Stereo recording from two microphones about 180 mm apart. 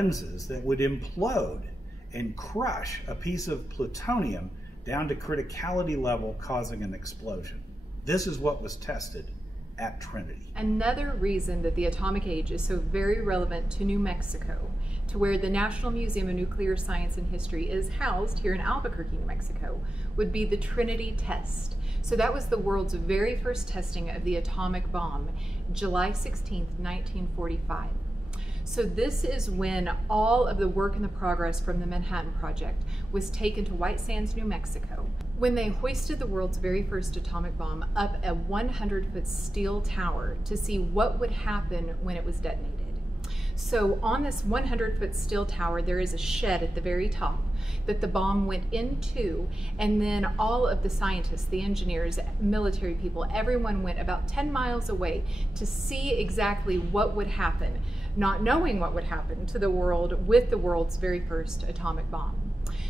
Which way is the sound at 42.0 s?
5° right (ahead or behind).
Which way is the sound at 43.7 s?
Centre (ahead or behind).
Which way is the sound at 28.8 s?
5° right (ahead or behind).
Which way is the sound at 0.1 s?
15° left (ahead or behind).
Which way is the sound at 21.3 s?
5° right (ahead or behind).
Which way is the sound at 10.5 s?
5° right (ahead or behind).